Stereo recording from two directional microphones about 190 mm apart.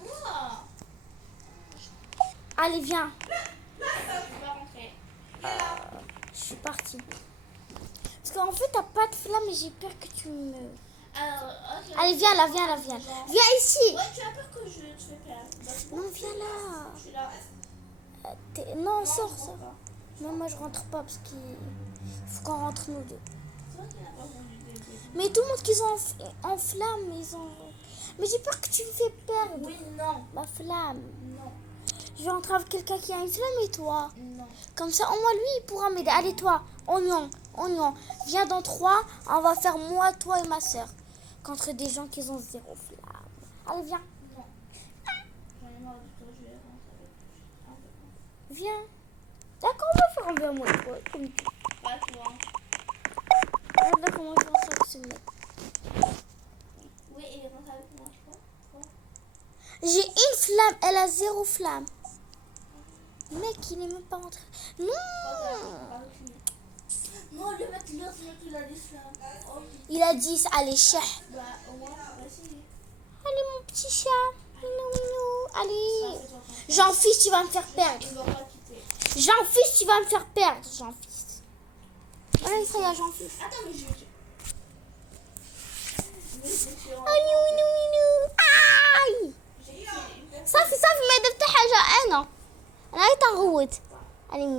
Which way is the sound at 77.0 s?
30° left (ahead or behind).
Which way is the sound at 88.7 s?
20° left (ahead or behind).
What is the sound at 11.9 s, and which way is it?
A child's voice, 10° left (ahead or behind).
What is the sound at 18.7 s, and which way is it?
A child's voice, 10° left (ahead or behind).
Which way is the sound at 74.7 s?
10° left (ahead or behind).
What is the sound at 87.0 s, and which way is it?
A child's voice, 5° right (ahead or behind).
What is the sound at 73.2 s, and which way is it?
Child singing, 5° left (ahead or behind).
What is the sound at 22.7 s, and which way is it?
Speech, 20° right (ahead or behind).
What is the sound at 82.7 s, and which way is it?
A child's voice, 20° right (ahead or behind).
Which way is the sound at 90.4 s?
15° left (ahead or behind).